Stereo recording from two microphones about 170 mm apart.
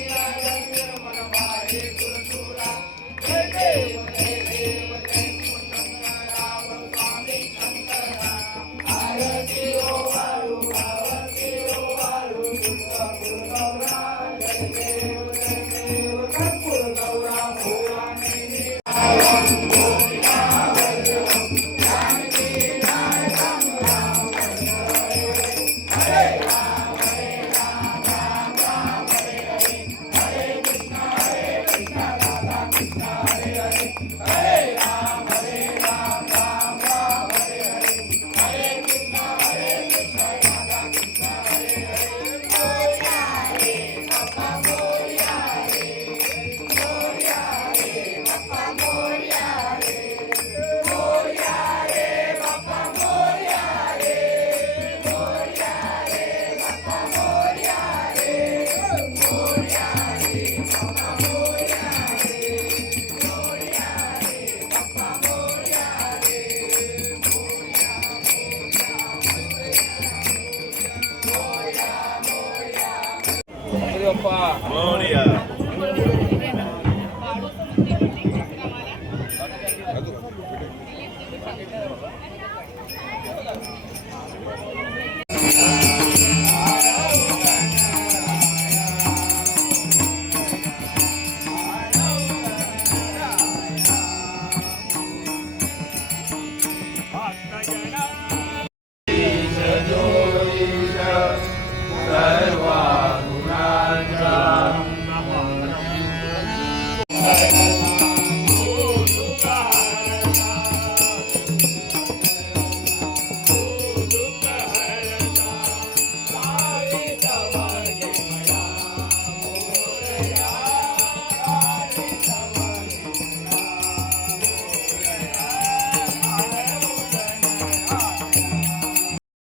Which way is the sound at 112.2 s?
30° right (ahead or behind).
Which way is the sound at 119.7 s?
25° right (ahead or behind).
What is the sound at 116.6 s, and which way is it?
Music, 30° right (ahead or behind).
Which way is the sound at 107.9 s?
30° right (ahead or behind).